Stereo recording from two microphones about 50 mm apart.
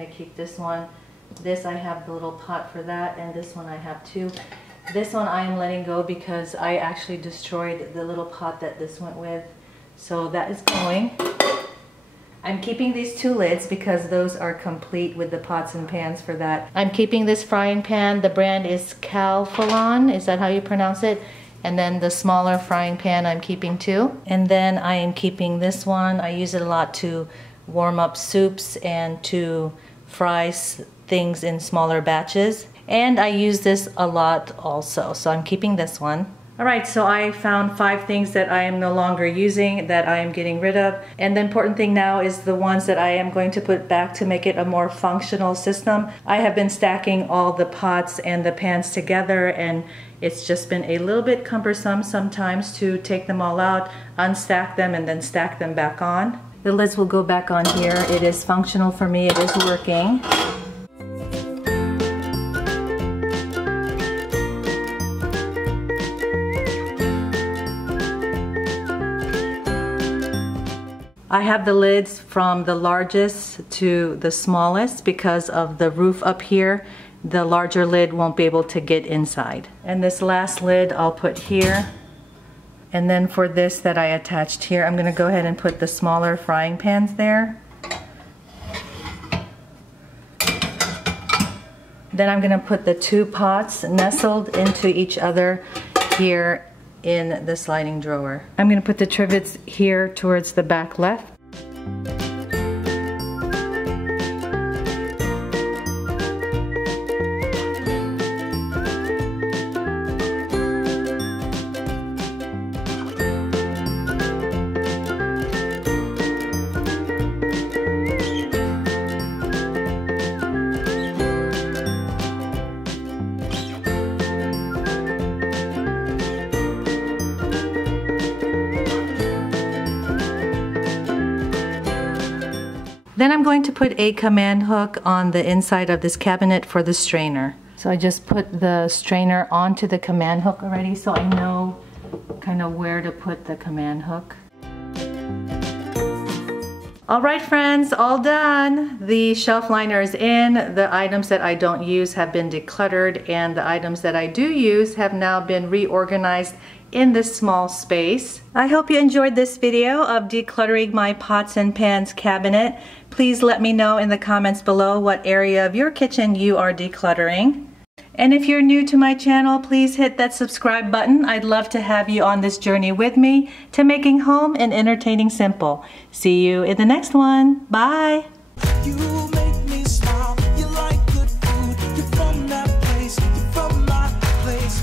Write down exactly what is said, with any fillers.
I keep this one. This I have the little pot for that, and this one I have too. This one I am letting go because I actually destroyed the little pot that this went with. So that is going. I'm keeping these two lids because those are complete with the pots and pans for that. I'm keeping this frying pan. The brand is Calphalon. Is that how you pronounce it? And then the smaller frying pan I'm keeping too. And then I am keeping this one. I use it a lot to warm up soups and to fry things in smaller batches. And I use this a lot also, so I'm keeping this one. Alright, so I found five things that I am no longer using, that I am getting rid of. And the important thing now is the ones that I am going to put back to make it a more functional system. I have been stacking all the pots and the pans together, and it's just been a little bit cumbersome sometimes to take them all out, unstack them, and then stack them back on. The lids will go back on here. It is functional for me, it is working. I have the lids from the largest to the smallest because of the roof up here. The larger lid won't be able to get inside. And this last lid I'll put here. And then for this that I attached here, I'm gonna go ahead and put the smaller frying pans there. Then I'm gonna put the two pots nestled into each other here in the sliding drawer. I'm going to put the trivets here towards the back left. Then I'm going to put a command hook on the inside of this cabinet for the strainer. So I just put the strainer onto the command hook already, so I know kind of where to put the command hook. All right, friends, all done. The shelf liner is in. The items that I don't use have been decluttered, and the items that I do use have now been reorganized in this small space. I hope you enjoyed this video of decluttering my pots and pans cabinet. Please let me know in the comments below what area of your kitchen you are decluttering. And if you're new to my channel, please hit that subscribe button. I'd love to have you on this journey with me to making home and entertaining simple. See you in the next one. Bye.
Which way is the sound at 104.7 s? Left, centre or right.
Centre.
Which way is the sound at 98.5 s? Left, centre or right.
Left.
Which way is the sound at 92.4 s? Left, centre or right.
Right.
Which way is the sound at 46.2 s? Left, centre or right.
Centre.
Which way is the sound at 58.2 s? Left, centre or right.
Left.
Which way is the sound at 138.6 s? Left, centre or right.
Right.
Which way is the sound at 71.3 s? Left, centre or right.
Left.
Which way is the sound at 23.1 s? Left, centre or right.
Centre.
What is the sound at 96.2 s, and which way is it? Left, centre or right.
Speech, right.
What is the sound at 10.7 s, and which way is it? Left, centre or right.
Dishes, centre.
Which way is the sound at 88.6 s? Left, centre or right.
Centre.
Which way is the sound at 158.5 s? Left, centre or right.
Centre.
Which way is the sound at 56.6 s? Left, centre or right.
Left.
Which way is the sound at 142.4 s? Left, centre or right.
Right.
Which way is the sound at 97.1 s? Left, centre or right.
Centre.